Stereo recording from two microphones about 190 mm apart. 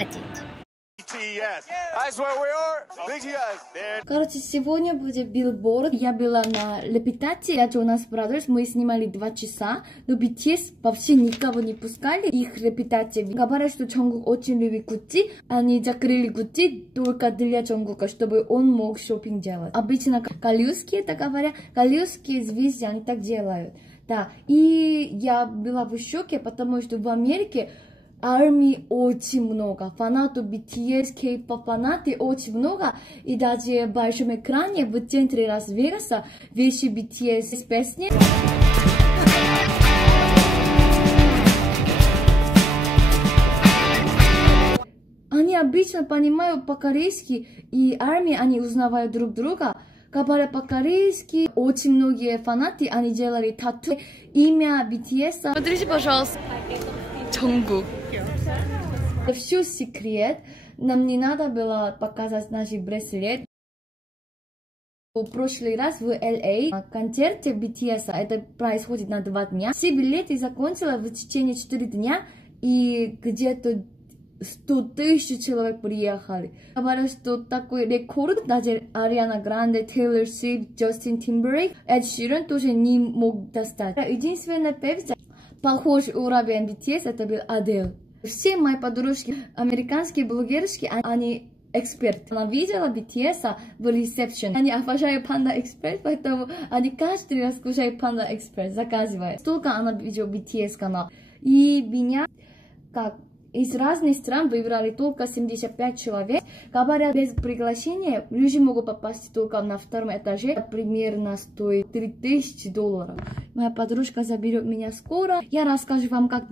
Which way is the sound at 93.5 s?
25° right (ahead or behind).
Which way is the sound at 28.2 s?
25° right (ahead or behind).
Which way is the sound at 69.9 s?
25° right (ahead or behind).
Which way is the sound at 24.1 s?
25° right (ahead or behind).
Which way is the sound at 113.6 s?
30° right (ahead or behind).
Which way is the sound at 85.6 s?
25° right (ahead or behind).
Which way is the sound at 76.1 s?
25° right (ahead or behind).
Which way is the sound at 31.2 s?
25° right (ahead or behind).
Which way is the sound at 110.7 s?
10° right (ahead or behind).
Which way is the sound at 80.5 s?
20° right (ahead or behind).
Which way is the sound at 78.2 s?
25° right (ahead or behind).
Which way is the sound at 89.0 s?
20° right (ahead or behind).